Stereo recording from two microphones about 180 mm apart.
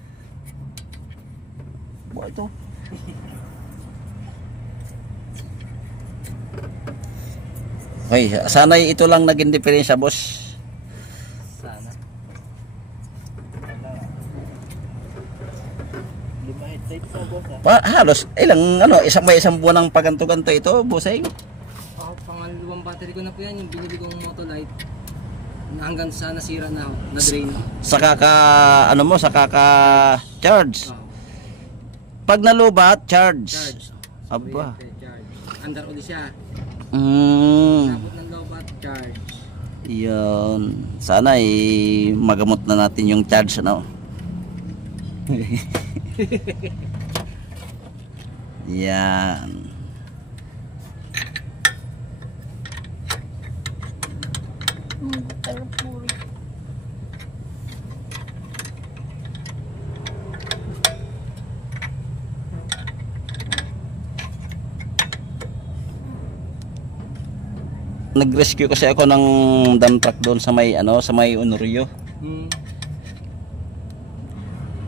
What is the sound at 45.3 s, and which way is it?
Speech, 70° right (ahead or behind).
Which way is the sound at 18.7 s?
65° right (ahead or behind).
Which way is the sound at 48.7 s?
55° right (ahead or behind).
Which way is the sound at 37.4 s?
55° right (ahead or behind).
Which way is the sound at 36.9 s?
60° right (ahead or behind).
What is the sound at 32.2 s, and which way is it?
A man's voice, 55° right (ahead or behind).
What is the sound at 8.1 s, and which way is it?
Speech, 90° right.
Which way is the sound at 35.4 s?
75° right (ahead or behind).